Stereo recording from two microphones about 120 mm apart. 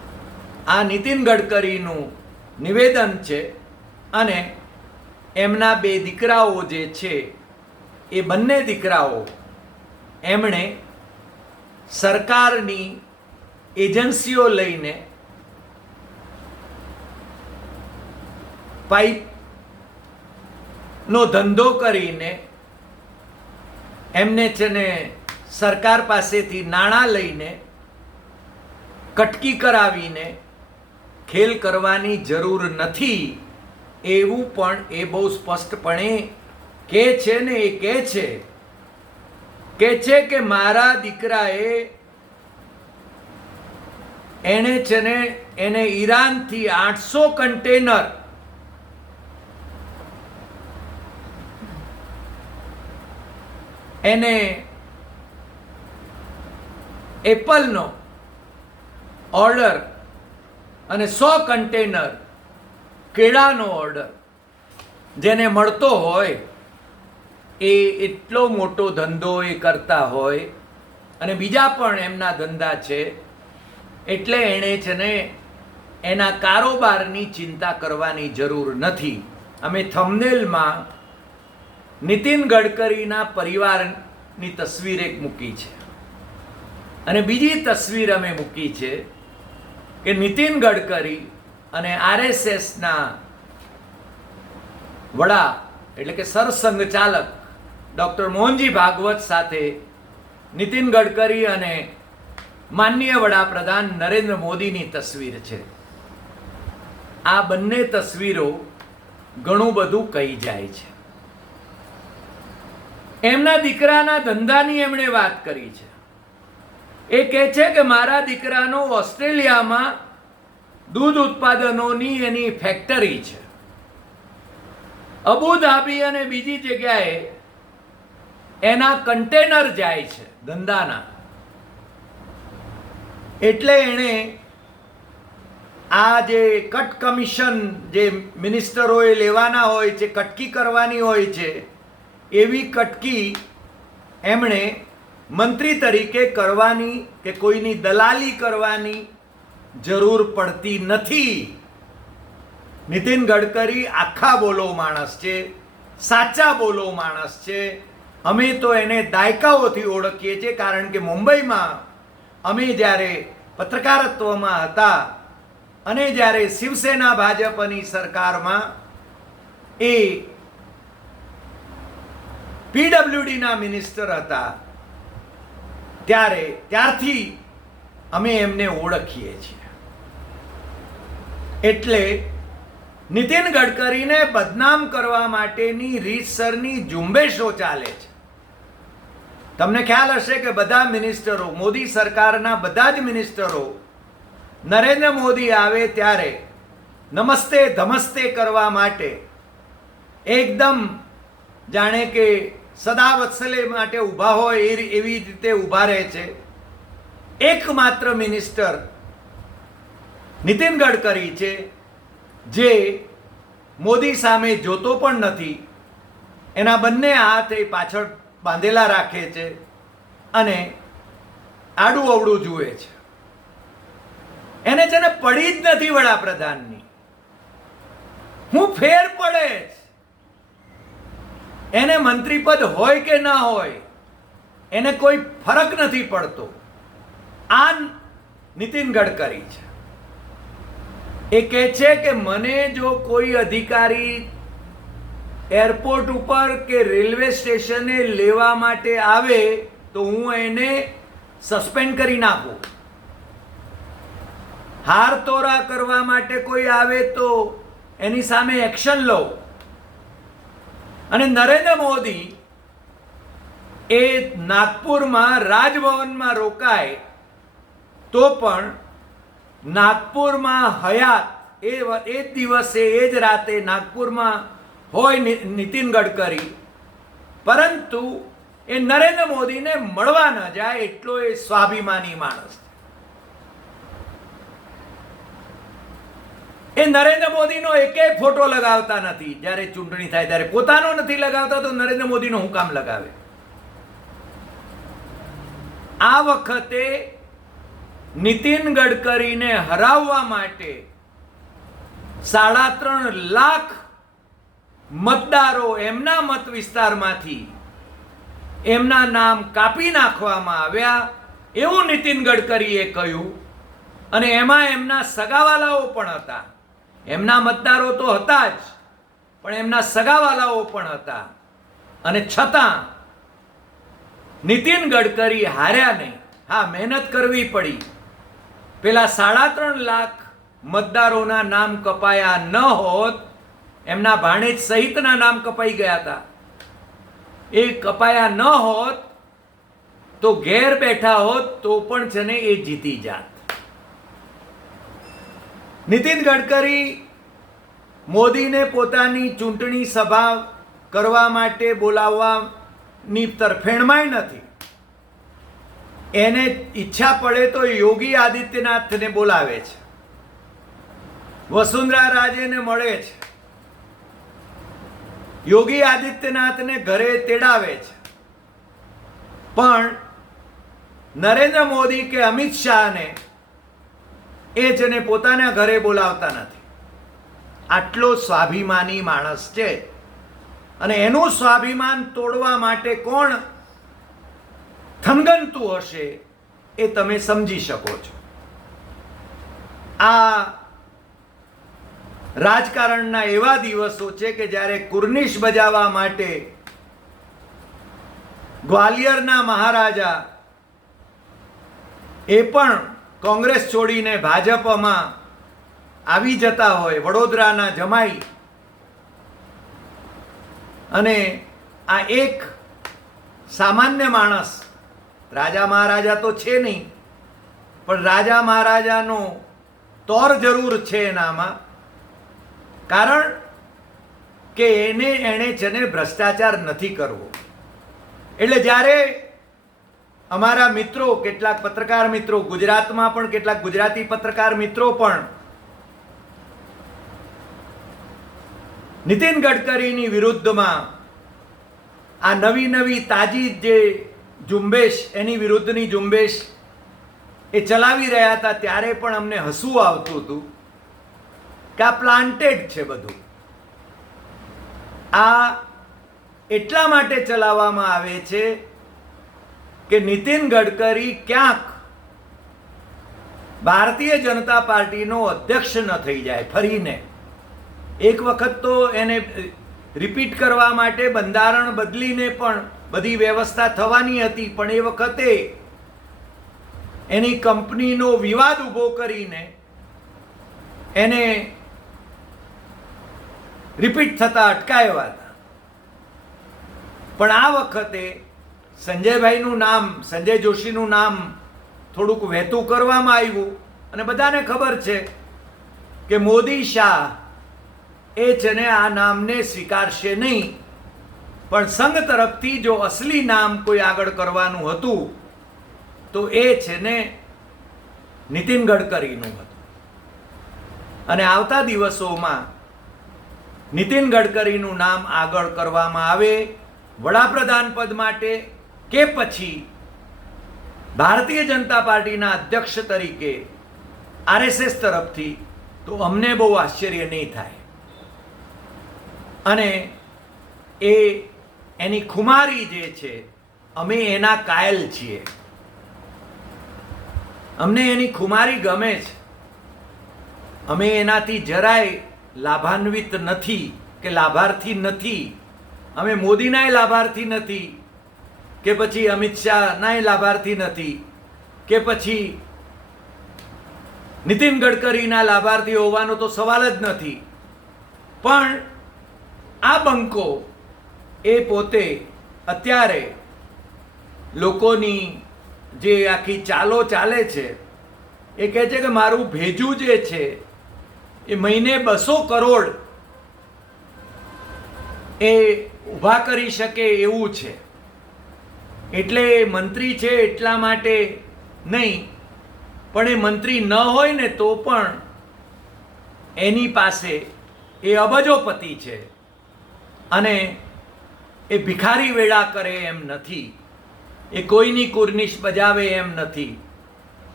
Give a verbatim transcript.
આ નીતિન ગડકરીનું નિવેદન છે અને એમના બે દીકરાઓ જે છે એ બંને દીકરાઓ એમણે સરકારની એજન્સીઓ લઈને પાઇપનો ધંધો કરીને એમને છે ને સરકાર પાસેથી નાણાં લઈને કટકી કરાવીને ખેલ કરવાની જરૂર નથી એવું પણ એ બહુ સ્પષ્ટપણે કહે છે ને એ કહે છે કહે છે કે મારા દીકરાએ એણે છે ને એને ઈરાનથી આઠસો કન્ટેનર એને એપલનો ઓર્ડર અને સો કન્ટેનર કેળાનો ઓર્ડર જેને મળતો હોય એ એટલો મોટો ધંધો એ કરતા હોય અને બીજા પણ એમના ધંધા છે એટલે એણે છે ને એના કારોબારની ચિંતા કરવાની જરૂર નથી. અમે થંબનેલમાં નીતિન ગડકરીના પરિવારની તસવીર એક મૂકી છે અને બીજી તસવીર અમે મૂકી છે કે નીતિન ગડકરી અને આરએસએસના વડા એટલે કે સરસંઘચાલક ડૉક્ટર મોહનજી ભાગવત સાથે નીતિન ગડકરી અને માનનીય વડાપ્રધાન નરેન્દ્ર મોદીની તસવીર છે. આ બંને તસવીરો ઘણું બધું કહી જાય છે. એમના દીકરાના ધંધાની એમણે વાત કરી છે. એ કહે છે કે મારા દીકરાનો ઓસ્ટ્રેલિયામાં દૂધ ઉત્પાદનોની એની ફેક્ટરી છે. અબુધાબી અને બીજી જગ્યાએ એના કન્ટેનર જાય છે ધંધાના. એટલે એણે આ જે કટ કમિશન જે મિનિસ્ટરોએ લેવાના હોય છે, કટકી કરવાની હોય છે, એવી કટકી એમણે મંત્રી તરીકે કરવાની કે કોઈની દલાલી કરવાની જરૂર પડતી નથી. નીતિન ગડકરી આખા બોલો માણસ છે, સાચા બોલો માણસ છે. અમે તો એને દાયકાઓથી ઓળખીએ છીએ કારણ કે મુંબઈમાં અમે જ્યારે પત્રકારત્વમાં હતા અને જ્યારે શિવસેના ભાજપની સરકારમાં એ પીડબ્લ્યુડીના મિનિસ્ટર હતા ત્યારે ત્યારથી અમે એમને ઓળખીએ છીએ. એટલે નીતિન ગડકરીને બદનામ કરવા માટેની રીતસરની ઝુંબેશો ચાલે છે. તમને ખ્યાલ હશે કે બધા મિનિસ્ટરો, મોદી સરકારના બધા જ મિનિસ્ટરો નરેન્દ્ર મોદી આવે ત્યારે નમસ્તે ધમસ્તે કરવા માટે એકદમ જાણે કે સદા વત્સલે માટે ઊભા હોય એવી રીતે ઊભા રહે છે. એકમાત્ર મિનિસ્ટર નીતિન ગડકરી છે જે મોદી સામે જોતો પણ નથી, એના બંને હાથ એ પાછળ બાંધેલા રાખે છે અને આડું અવડું જુએ છે. એને છે ને પડી જ નથી વડાપ્રધાનની. હું ફેર પડે જ એને મંત્રીપદ હોય કે ના હોય એને કોઈ ફરક નથી પડતો. આ નીતિન ગડકરી છે. એ કહે છે કે મને જો કોઈ અધિકારી એરપોર્ટ ઉપર કે રેલવે સ્ટેશને લેવા માટે આવે તો હું એને સસ્પેન્ડ કરી નાખું. હાર તોરા કરવા માટે કોઈ આવે તો એની સામે એક્શન લો. અને નરેન્દ્ર મોદી એ નાગપુરમાં રાજભવનમાં રોકાય તો પણ નાગપુરમાં હયાત એ એ જ દિવસે એ જ રાતે નાગપુરમાં હોય નીતિન ગડકરી, પરંતુ એ નરેન્દ્ર મોદીને મળવા ન જાય એટલો એ સ્વાભિમાની માણસ. એ નરેન્દ્ર મોદીનો એકેય ફોટો લગાવતા નથી. જ્યારે ચૂંટણી થાય ત્યારે પોતાનો નથી લગાવતા તો નરેન્દ્ર મોદીનો હું કામ લગાવે? આ વખતે નીતિન ગડકરીને હરાવવા માટે સાડા ત્રણ લાખ મતદારો એમના મત વિસ્તારમાંથી એમના નામ કાપી નાખવામાં આવ્યા એવું નીતિન ગડકરીએ કહ્યું. અને એમાં એમના સગાવાલાઓ પણ હતા. એમના મતદારો તો હતા જ, પણ એમના સગાવાલાઓ પણ હતા. અને છતાં નીતિન ગડકરી હાર્યા નહીં. હા, મહેનત કરવી પડી. પેલા સાડા ત્રણ લાખ મતદારોના નામ કપાયા ન હોત, એમના ભાણેજ સહિતના નામ કપાઈ ગયા હતા, એ કપાયા ન હોત તો ઘેર બેઠા હોત તો પણ છે ને એ જીતી જાત. નીતિન ગડકરી મોદીને પોતાની ચૂંટણી સભા કરવા માટે બોલાવવાની તરફેણમાંય નથી. એને ઈચ્છા પડે તો યોગી આદિત્યનાથને બોલાવે છે, વસુંધરા રાજેને મળે છે, યોગી આદિત્યનાથને ઘરે તેડાવે છે. પણ નરેન્દ્ર મોદી કે અમિત શાહને એ જેને પોતાના ઘરે બોલાવતા નથી. આટલો સ્વાભિમાની માણસ છે. અને એનું સ્વાભિમાન તોડવા માટે કોણ થનગનતું હશે એ તમે સમજી શકો છો. આ રાજકારણના એવા દિવસો છે કે જ્યારે કુર્નિશ બજાવવા માટે ગ્વાલિયરના મહારાજા એ પણ કોંગ્રેસ છોડીને ભાજપમાં આવી જતા હોય, વડોદરાના જમાઈ. અને આ એક સામાન્ય માણસ, રાજા મહારાજા તો છે નહીં, પણ રાજા મહારાજાનો તોર જરૂર છે એનામાં. કારણ કે એને એણે છે ને ભ્રષ્ટાચાર નથી કરવો. એટલે જ્યારે અમારા મિત્રો, કેટલાક પત્રકાર મિત્રો, ગુજરાતમાં પણ કેટલાક ગુજરાતી પત્રકાર મિત્રો પણ નીતિન ગડકરીની વિરુદ્ધમાં આ નવી નવી તાજી જે ઝુંબેશ, એની વિરુદ્ધની ઝુંબેશ એ ચલાવી રહ્યા હતા, ત્યારે પણ અમને હસવું આવતું હતું કે આ પ્લાન્ટેડ છે બધું. આ એટલા માટે ચલાવવામાં આવે છે કે નીતિન ગડકરી ક્યાંક ભારતીય જનતા પાર્ટીનો અધ્યક્ષ ન થઈ જાય ફરીને. એક વખત તો એને રિપીટ કરવા માટે બંધારણ બદલીને પણ બધી વ્યવસ્થા થવાની હતી, પણ એ વખતે એની કંપનીનો વિવાદ ઊભો કરીને એને રિપીટ થતા અટકાવ્યા હતા. પણ આ વખતે સંજયભાઈનું નામ, સંજય જોશીનું નામ થોડુંક વહેતું કરવામાં આવ્યું. અને બધાને ખબર છે કે મોદી શાહ એ છે ને આ નામને સ્વીકારશે નહીં. પણ સંઘ તરફથી જો અસલી નામ કોઈ આગળ કરવાનું હતું તો એ છે ને નીતિન ગડકરીનું હતું. અને આવતા દિવસોમાં નીતિન ગડકરીનું નામ આગળ કરવામાં આવે વડાપ્રધાન પદ માટે કે પછી ભારતીય જનતા પાર્ટીના અધ્યક્ષ તરીકે આરએસએસ તરફથી, તો અમને બહુ આશ્ચર્ય નહીં થાય. અને એ એની ખુમારી જે છે, અમે એના કાયલ છીએ. અમને એની ખુમારી ગમે છે. અમે એનાથી જરાય લાભાન્વિત નથી કે લાભાર્થી નથી. અમે મોદીનાય લાભાર્થી નથી, કે પછી અમિત શાહનાય લાભાર્થી નથી, કે પછી નીતિન ગડકરીના લાભાર્થી હોવાનો તો સવાલ જ નથી. પણ આ બંકો એ પોતે અત્યારે લોકોની જે આખી ચાલો ચાલે છે એ કહે છે કે મારું ભેજું જે છે એ મહિને બસો કરોડ એ ઊભા કરી શકે એવું છે. એટલે મંત્રી છે એટલા માટે નહીં, પણ એ મંત્રી ન હોય ને તો પણ એની પાસે એ અબજોપતિ છે. અને એ ભિખારી વેળા કરે એમ નથી, એ કોઈની કુર્નિશ બજાવે એમ નથી.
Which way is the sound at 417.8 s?
10° left (ahead or behind).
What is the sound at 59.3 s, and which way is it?
Speech, 5° left (ahead or behind).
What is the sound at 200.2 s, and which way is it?
A man's voice, 10° left (ahead or behind).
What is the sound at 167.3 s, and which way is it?
A man's voice, 10° left (ahead or behind).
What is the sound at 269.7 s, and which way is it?
A man's voice, 10° left (ahead or behind).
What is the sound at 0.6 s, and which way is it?
A man's voice, 5° left (ahead or behind).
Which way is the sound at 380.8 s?
5° left (ahead or behind).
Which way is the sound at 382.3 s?
15° left (ahead or behind).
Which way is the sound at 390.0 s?
10° left (ahead or behind).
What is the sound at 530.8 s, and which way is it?
A man's voice, 5° left (ahead or behind).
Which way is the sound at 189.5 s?
10° left (ahead or behind).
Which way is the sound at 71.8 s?
10° left (ahead or behind).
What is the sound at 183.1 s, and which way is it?
A man's voice, 10° left (ahead or behind).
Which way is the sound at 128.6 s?
10° left (ahead or behind).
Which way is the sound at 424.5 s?
10° left (ahead or behind).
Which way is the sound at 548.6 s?
10° left (ahead or behind).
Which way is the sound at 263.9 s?
10° left (ahead or behind).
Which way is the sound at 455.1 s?
10° left (ahead or behind).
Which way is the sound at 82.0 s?
10° left (ahead or behind).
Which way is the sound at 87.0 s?
10° left (ahead or behind).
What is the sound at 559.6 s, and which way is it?
A man's voice, 10° left (ahead or behind).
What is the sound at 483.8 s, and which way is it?
A man's voice, 10° left (ahead or behind).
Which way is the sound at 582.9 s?
5° left (ahead or behind).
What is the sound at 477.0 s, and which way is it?
Speech, 5° left (ahead or behind).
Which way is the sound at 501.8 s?
15° left (ahead or behind).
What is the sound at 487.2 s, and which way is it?
A man's voice, 10° left (ahead or behind).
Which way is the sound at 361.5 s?
10° left (ahead or behind).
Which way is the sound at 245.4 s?
15° left (ahead or behind).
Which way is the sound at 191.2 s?
10° left (ahead or behind).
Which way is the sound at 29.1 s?
5° left (ahead or behind).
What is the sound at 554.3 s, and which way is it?
A man's voice, 10° left (ahead or behind).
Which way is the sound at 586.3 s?
5° left (ahead or behind).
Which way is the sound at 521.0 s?
10° left (ahead or behind).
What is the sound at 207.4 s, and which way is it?
A man's voice, 10° left (ahead or behind).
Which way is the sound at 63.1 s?
5° left (ahead or behind).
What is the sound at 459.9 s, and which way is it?
Speech, 10° left (ahead or behind).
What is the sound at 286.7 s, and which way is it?
A man's voice, 10° left (ahead or behind).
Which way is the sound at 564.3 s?
10° left (ahead or behind).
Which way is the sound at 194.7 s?
10° left (ahead or behind).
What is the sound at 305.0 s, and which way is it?
A man's voice, 10° left (ahead or behind).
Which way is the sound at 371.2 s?
10° left (ahead or behind).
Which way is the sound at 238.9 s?
10° left (ahead or behind).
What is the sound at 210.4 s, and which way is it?
A man's voice, 10° left (ahead or behind).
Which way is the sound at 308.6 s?
10° left (ahead or behind).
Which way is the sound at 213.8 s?
5° left (ahead or behind).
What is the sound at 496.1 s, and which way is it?
A man's voice, 10° left (ahead or behind).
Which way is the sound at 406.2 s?
10° left (ahead or behind).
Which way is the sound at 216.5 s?
10° left (ahead or behind).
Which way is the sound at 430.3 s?
10° left (ahead or behind).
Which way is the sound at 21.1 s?
5° left (ahead or behind).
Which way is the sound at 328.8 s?
10° left (ahead or behind).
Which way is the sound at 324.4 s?
10° left (ahead or behind).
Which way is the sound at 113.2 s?
10° left (ahead or behind).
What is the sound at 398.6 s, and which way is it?
A man's voice, 10° left (ahead or behind).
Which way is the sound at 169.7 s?
5° left (ahead or behind).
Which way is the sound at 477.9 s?
10° left (ahead or behind).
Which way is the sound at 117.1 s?
10° left (ahead or behind).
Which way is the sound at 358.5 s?
10° left (ahead or behind).